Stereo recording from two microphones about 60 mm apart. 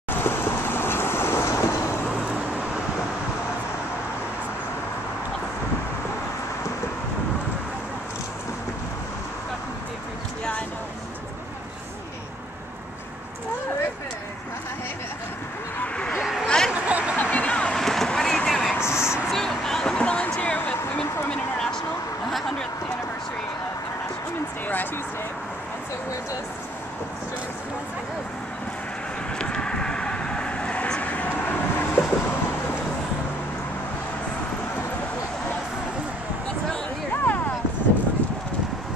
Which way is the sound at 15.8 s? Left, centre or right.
Centre.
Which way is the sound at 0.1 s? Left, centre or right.
Left.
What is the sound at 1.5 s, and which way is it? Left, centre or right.
Vehicle, left.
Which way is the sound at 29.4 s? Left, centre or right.
Centre.